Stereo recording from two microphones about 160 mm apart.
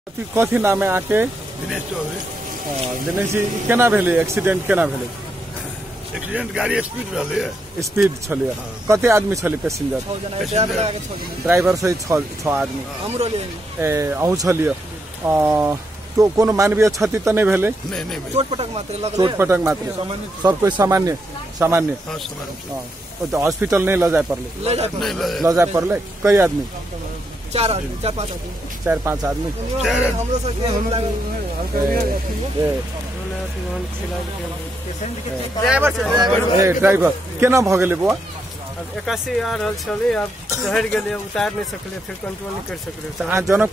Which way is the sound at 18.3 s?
40° right (ahead or behind).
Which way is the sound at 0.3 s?
15° right (ahead or behind).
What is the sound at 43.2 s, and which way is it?
A man's voice, 15° right (ahead or behind).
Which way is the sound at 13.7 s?
15° right (ahead or behind).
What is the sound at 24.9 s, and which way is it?
Speech, centre (ahead or behind).